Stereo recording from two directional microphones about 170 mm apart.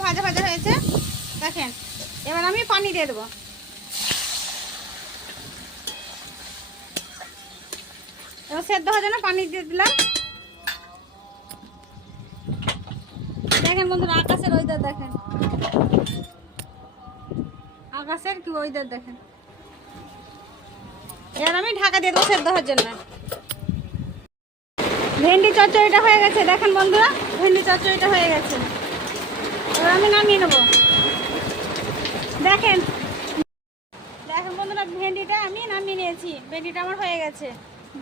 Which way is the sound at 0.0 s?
5° right (ahead or behind).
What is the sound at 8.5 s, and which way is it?
Speech, 10° right (ahead or behind).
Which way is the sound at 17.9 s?
20° right (ahead or behind).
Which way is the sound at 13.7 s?
25° right (ahead or behind).